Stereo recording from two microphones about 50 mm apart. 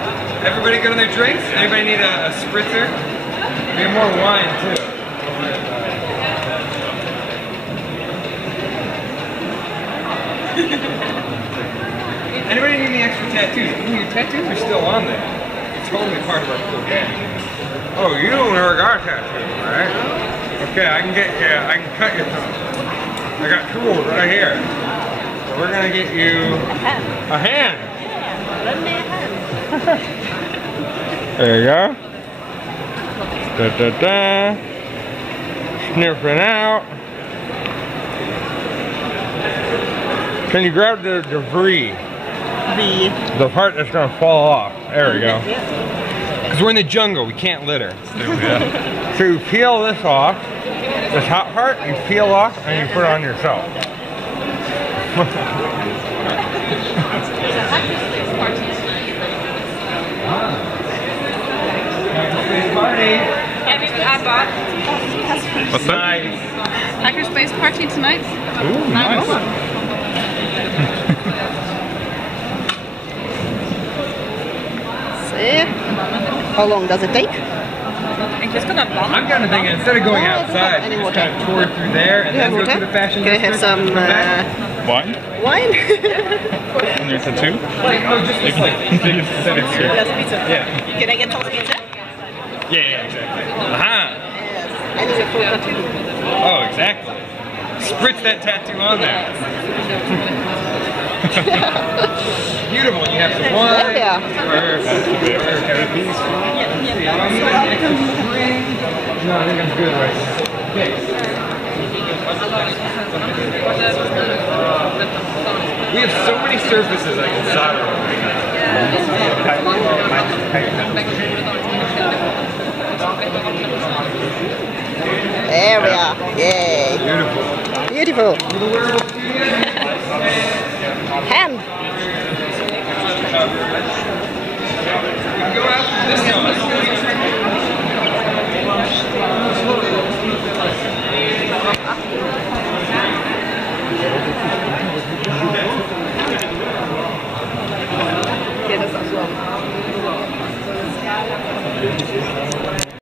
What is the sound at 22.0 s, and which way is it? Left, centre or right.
A man's voice, left.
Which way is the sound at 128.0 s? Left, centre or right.
Left.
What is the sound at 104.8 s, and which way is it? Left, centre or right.
Speech, centre.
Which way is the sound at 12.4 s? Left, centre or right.
Left.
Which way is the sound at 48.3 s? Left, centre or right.
Centre.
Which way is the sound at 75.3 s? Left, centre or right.
Left.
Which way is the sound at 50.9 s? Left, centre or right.
Left.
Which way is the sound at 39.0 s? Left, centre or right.
Left.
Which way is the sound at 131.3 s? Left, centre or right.
Centre.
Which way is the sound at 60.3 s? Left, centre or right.
Left.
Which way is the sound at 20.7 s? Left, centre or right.
Left.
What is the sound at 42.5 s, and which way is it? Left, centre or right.
Speech, left.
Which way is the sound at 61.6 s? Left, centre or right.
Left.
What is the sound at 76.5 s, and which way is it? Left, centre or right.
Speech, left.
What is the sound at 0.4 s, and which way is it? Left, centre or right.
Speech, left.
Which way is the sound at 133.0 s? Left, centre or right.
Left.